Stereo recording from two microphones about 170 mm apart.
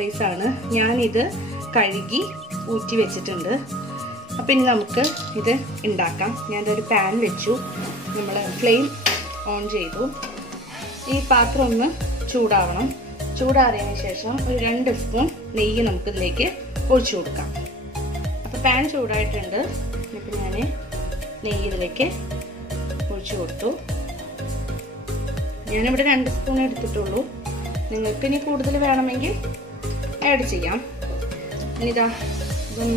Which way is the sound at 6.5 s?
55° right (ahead or behind).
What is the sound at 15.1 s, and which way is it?
Speech, 50° right (ahead or behind).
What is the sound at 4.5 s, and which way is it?
Speech, 40° right (ahead or behind).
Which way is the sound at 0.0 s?
40° right (ahead or behind).